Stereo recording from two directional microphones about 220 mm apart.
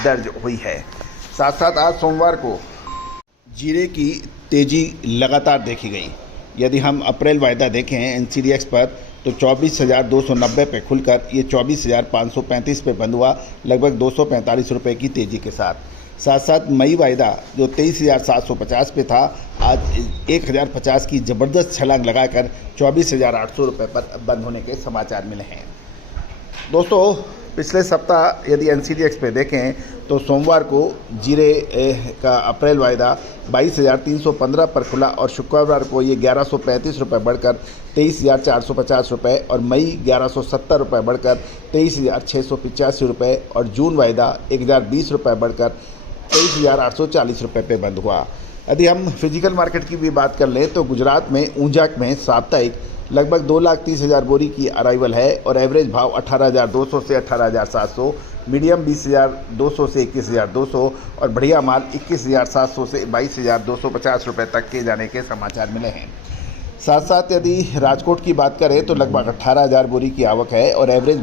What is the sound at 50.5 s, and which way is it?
A man's voice, 25° left (ahead or behind).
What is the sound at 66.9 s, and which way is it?
A man's voice, 30° left (ahead or behind).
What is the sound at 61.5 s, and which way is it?
A man's voice, 20° left (ahead or behind).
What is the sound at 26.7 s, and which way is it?
A man's voice, 20° left (ahead or behind).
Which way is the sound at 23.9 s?
30° left (ahead or behind).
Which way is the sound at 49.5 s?
5° left (ahead or behind).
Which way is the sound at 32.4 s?
90° left.